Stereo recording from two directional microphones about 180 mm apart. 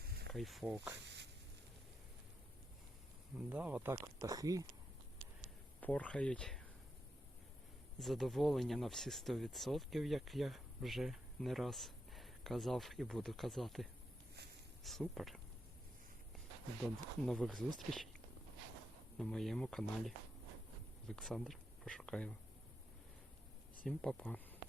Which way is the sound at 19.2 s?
Centre (ahead or behind).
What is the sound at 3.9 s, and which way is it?
Speech, 20° right (ahead or behind).